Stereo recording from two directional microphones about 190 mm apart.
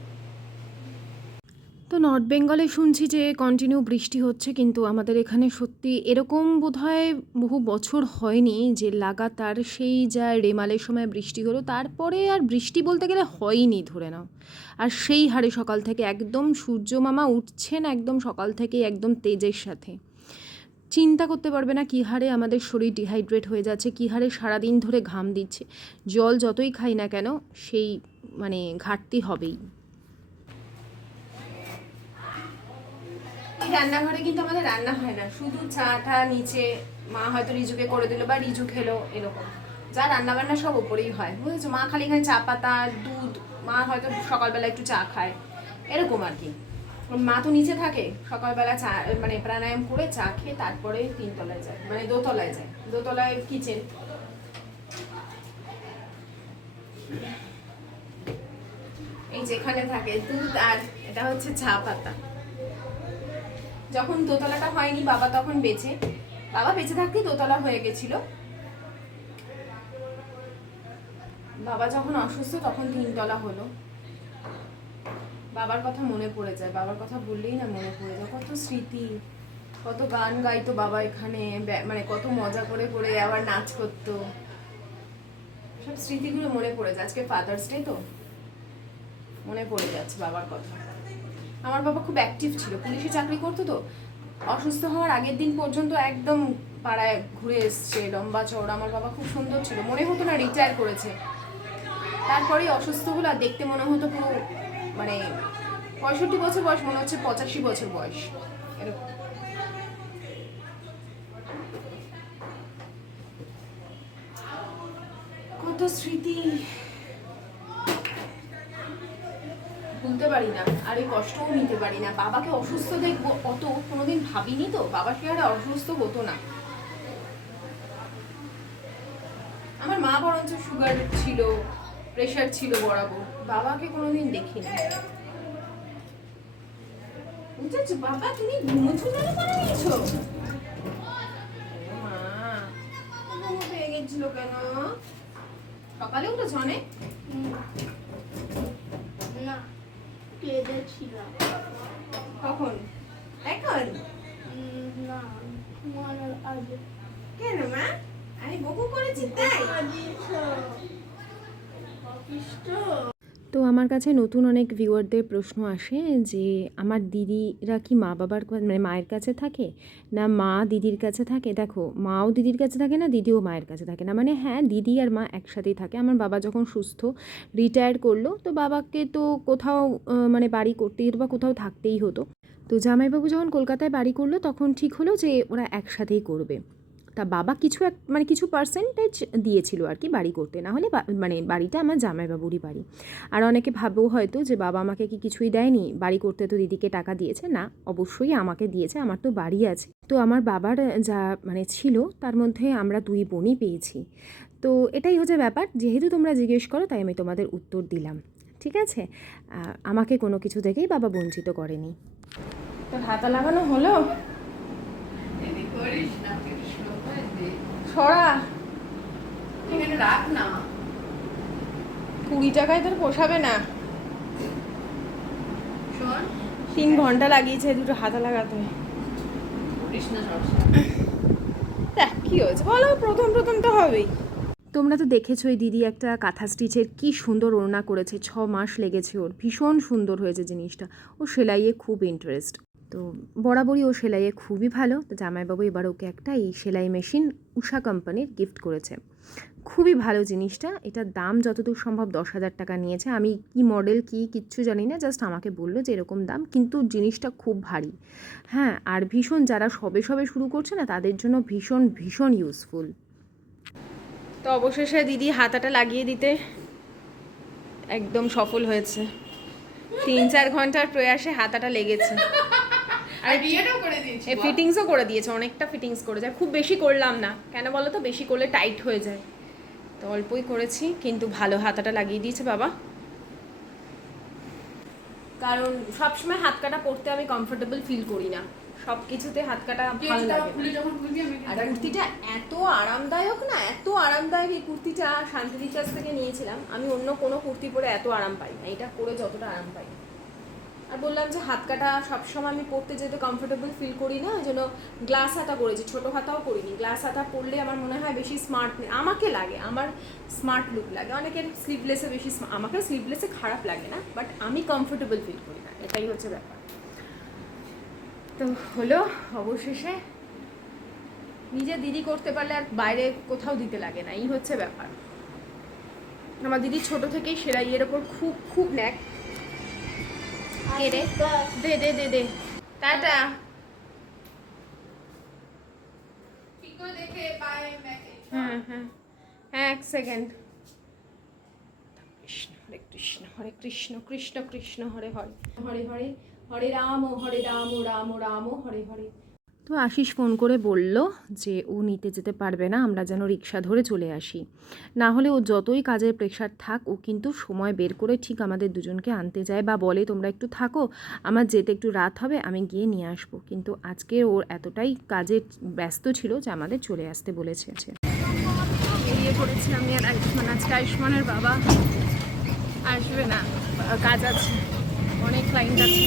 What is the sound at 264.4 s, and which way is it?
A woman's voice, 5° left (ahead or behind).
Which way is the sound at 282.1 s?
5° right (ahead or behind).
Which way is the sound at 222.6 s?
5° left (ahead or behind).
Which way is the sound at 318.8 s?
Centre (ahead or behind).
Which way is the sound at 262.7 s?
15° right (ahead or behind).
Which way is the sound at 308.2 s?
10° left (ahead or behind).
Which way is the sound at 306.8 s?
25° left (ahead or behind).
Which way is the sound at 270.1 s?
5° left (ahead or behind).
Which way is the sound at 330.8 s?
5° left (ahead or behind).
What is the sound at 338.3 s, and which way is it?
Speech, 5° left (ahead or behind).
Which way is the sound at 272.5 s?
55° right (ahead or behind).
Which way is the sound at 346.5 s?
40° right (ahead or behind).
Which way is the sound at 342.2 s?
5° left (ahead or behind).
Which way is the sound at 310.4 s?
10° left (ahead or behind).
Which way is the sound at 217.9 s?
15° left (ahead or behind).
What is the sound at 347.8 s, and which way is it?
Speech, 40° right (ahead or behind).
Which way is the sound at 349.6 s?
15° right (ahead or behind).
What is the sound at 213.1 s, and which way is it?
A woman's voice, 10° left (ahead or behind).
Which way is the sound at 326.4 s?
10° left (ahead or behind).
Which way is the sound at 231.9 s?
5° left (ahead or behind).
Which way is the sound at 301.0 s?
20° left (ahead or behind).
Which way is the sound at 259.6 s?
10° right (ahead or behind).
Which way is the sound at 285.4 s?
15° left (ahead or behind).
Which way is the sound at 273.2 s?
Centre (ahead or behind).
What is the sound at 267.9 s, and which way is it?
A woman's voice, 5° left (ahead or behind).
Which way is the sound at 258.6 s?
5° right (ahead or behind).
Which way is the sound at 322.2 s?
Centre (ahead or behind).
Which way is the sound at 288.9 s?
5° left (ahead or behind).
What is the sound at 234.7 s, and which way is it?
Speech, 15° right (ahead or behind).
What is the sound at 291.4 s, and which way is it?
A woman's voice, 15° left (ahead or behind).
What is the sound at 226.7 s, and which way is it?
A woman's voice, 5° left (ahead or behind).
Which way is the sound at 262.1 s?
10° left (ahead or behind).